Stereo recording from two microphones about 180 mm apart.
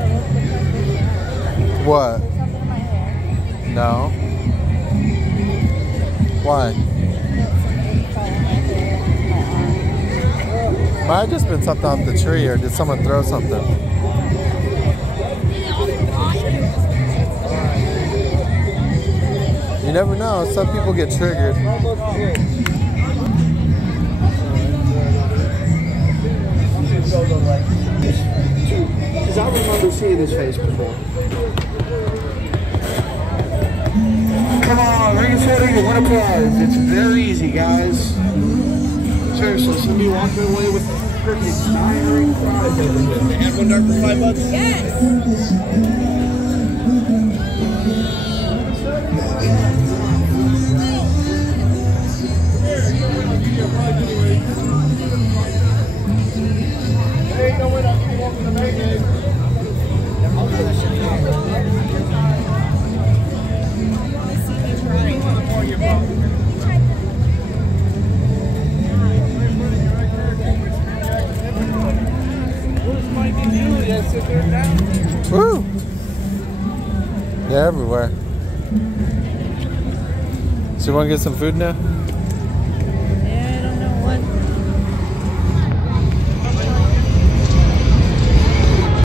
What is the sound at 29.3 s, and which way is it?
Vehicle, 75° right (ahead or behind).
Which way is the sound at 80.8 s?
5° right (ahead or behind).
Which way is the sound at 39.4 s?
65° right (ahead or behind).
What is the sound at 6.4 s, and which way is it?
Speech, 5° left (ahead or behind).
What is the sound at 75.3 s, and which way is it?
Vehicle, 10° right (ahead or behind).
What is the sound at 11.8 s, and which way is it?
Speech, 5° right (ahead or behind).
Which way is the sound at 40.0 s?
35° right (ahead or behind).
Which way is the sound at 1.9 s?
10° left (ahead or behind).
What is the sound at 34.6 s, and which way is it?
Vehicle, 75° right (ahead or behind).